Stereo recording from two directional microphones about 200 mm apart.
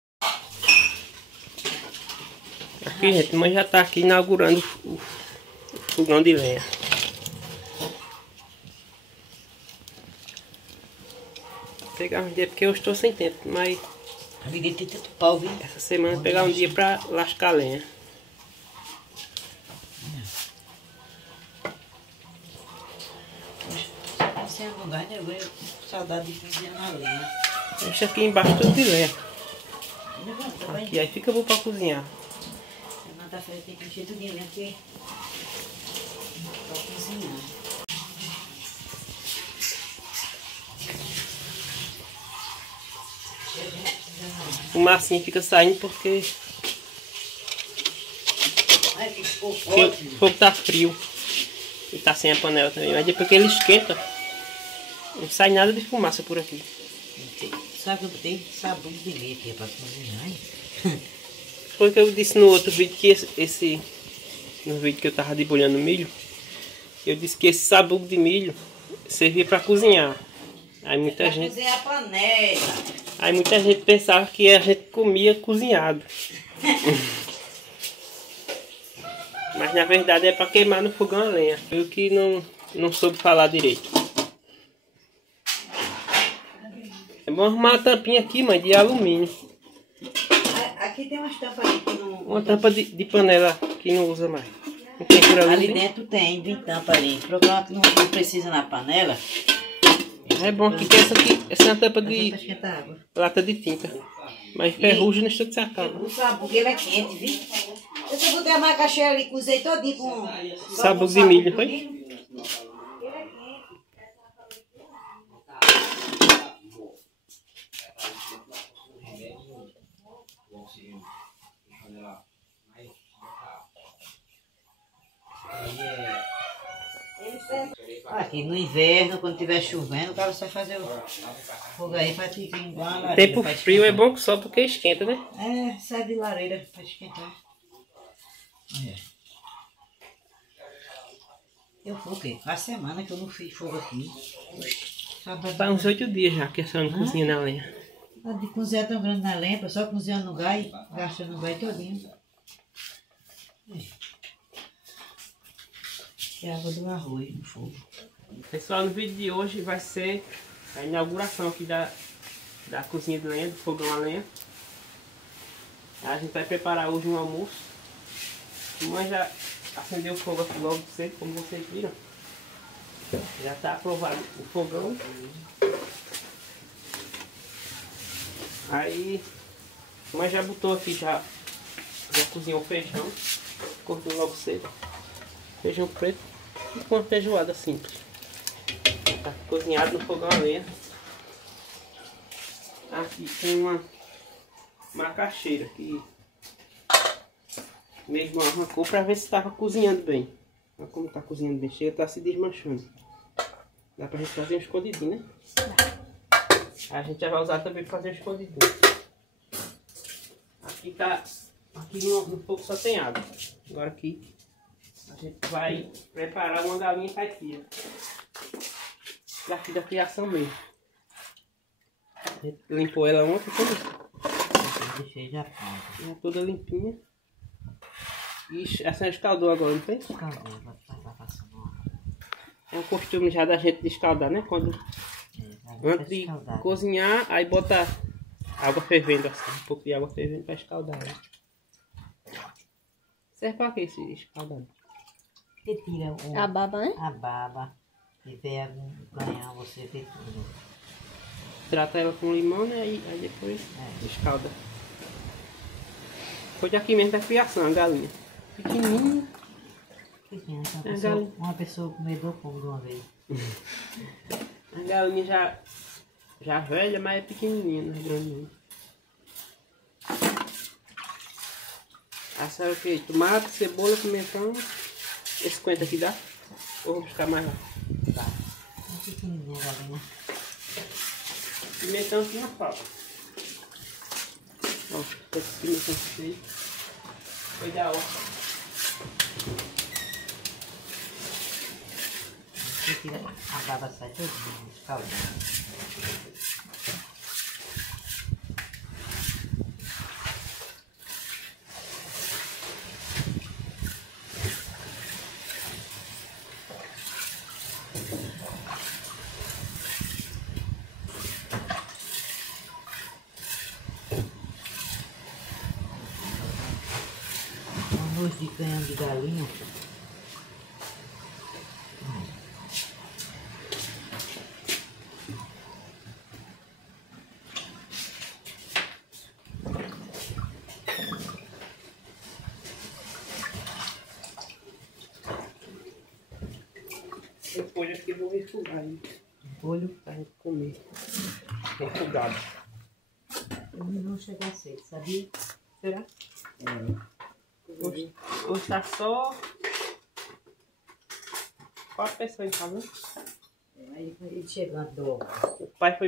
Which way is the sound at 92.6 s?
15° left (ahead or behind).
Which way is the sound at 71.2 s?
5° left (ahead or behind).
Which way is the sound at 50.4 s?
15° left (ahead or behind).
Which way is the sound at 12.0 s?
10° left (ahead or behind).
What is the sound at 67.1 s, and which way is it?
Speech, 15° left (ahead or behind).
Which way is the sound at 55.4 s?
10° left (ahead or behind).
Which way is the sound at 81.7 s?
30° left (ahead or behind).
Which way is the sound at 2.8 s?
10° left (ahead or behind).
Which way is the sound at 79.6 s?
5° left (ahead or behind).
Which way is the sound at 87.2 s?
15° left (ahead or behind).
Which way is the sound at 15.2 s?
15° left (ahead or behind).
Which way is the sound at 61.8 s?
10° left (ahead or behind).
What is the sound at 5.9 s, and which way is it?
Speech, centre (ahead or behind).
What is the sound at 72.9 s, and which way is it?
Speech, 5° left (ahead or behind).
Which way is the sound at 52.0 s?
15° left (ahead or behind).